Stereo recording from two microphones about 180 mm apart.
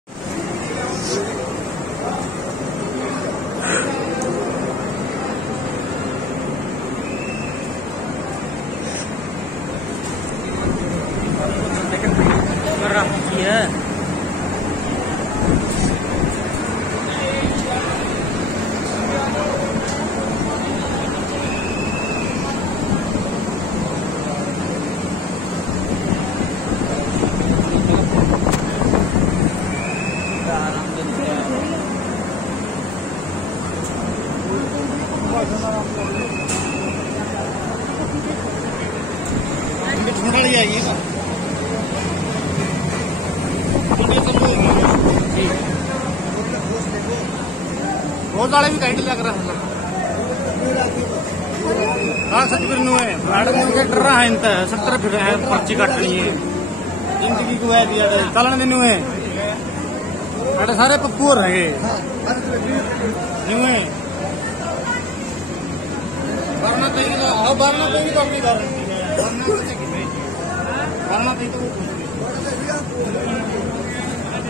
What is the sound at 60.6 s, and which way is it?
Speech, 30° left (ahead or behind).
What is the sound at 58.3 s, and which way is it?
A man's voice, 15° right (ahead or behind).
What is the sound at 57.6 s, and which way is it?
A man's voice, 25° right (ahead or behind).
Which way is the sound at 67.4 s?
30° right (ahead or behind).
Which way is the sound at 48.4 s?
Centre (ahead or behind).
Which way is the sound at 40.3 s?
45° right (ahead or behind).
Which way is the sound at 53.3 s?
15° left (ahead or behind).